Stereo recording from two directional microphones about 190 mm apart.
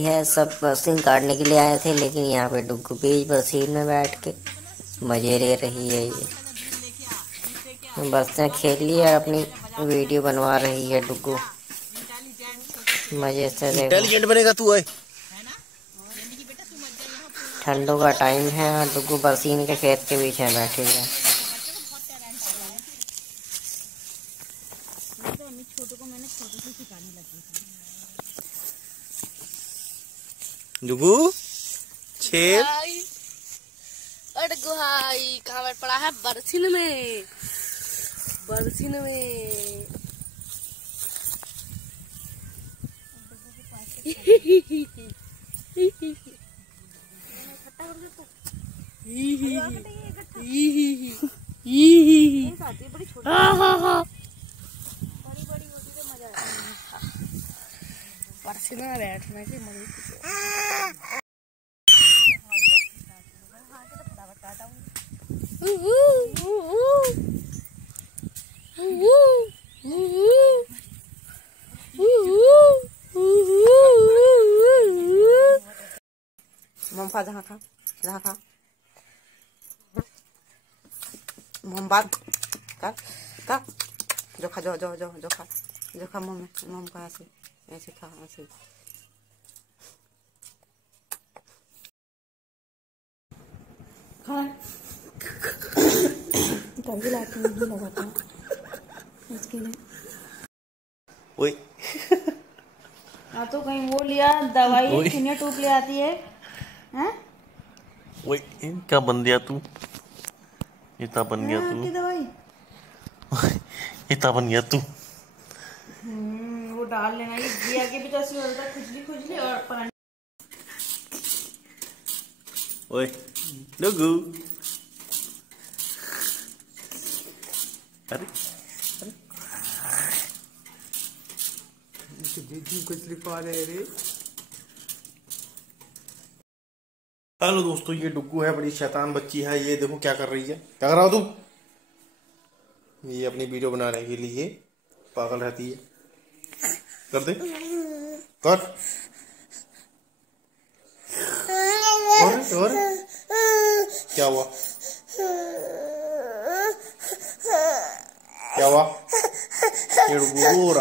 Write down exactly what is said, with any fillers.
है सब मशीन काटने के लिए आए थे, लेकिन यहाँ पे डुग्गू भी मशीन में बैठ के मजे ले रही है। ये बस खेल लिया, अपनी वीडियो बनवा रही है डुग्गू मजे से। इंटेलिजेंट बनेगा तू है। ठंडों का टाइम है और डुग्गू बरसीन के खेत के बीच में बैठी है। डुग्गू छेल डुग्गू हाई कहाँ बैठ पड़ा है? बरसीन में, बरसीन में। बरसीन में बैठने की मोमफा जहाँ खा जहाँ खा मोमबात कर का जो खा जो जो जो जो खा जो खा मोम मोम का ऐसे ऐसे खा ऐसे। खा कभी लाके नहीं लगाता इसके लिए। ओए हाँ तो कहीं वो लिया दवाई किन्हें टूप ले आती है हैं? ओए क्या बन गया तू? इतना बन गया तू? दवाई इतना बन गया तू? हम्म वो डाल लेना। ये जिया के भी तो ऐसे होता है खुजली खुजली और पानी। ओए डुग्गू अरे अरे जी कुछ लिखवा रहे रे। हेलो दोस्तों, ये डुग्गू है, बड़ी शैतान बच्ची है। ये देखो क्या कर रही है। क्या कर रहा हो तुम? ये अपनी वीडियो बनाने के लिए पागल रहती है। कर दे कर और, और क्या हुआ क्या हुआ? ये डुग्गू रो रहा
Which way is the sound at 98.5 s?
10° right (ahead or behind).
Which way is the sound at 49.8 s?
45° right (ahead or behind).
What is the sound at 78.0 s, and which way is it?
Keys jangling, 10° left (ahead or behind).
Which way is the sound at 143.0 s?
20° right (ahead or behind).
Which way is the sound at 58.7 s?
45° left (ahead or behind).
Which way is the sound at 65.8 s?
45° left (ahead or behind).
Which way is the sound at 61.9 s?
45° left (ahead or behind).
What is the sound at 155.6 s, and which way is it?
A man's voice, 10° right (ahead or behind).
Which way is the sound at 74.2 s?
40° left (ahead or behind).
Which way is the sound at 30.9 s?
10° right (ahead or behind).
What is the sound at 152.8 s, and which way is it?
Speech, 15° left (ahead or behind).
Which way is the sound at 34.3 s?
20° left (ahead or behind).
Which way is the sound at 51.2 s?
20° left (ahead or behind).